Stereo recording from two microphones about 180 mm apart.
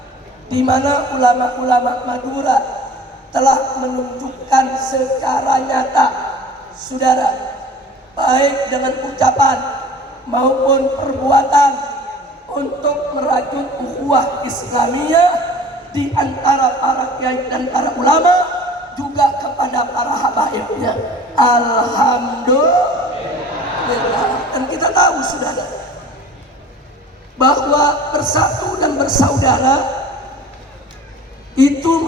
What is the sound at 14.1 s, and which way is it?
A man's voice, 25° right (ahead or behind).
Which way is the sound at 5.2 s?
25° right (ahead or behind).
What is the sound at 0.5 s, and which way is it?
A man's voice, 25° right (ahead or behind).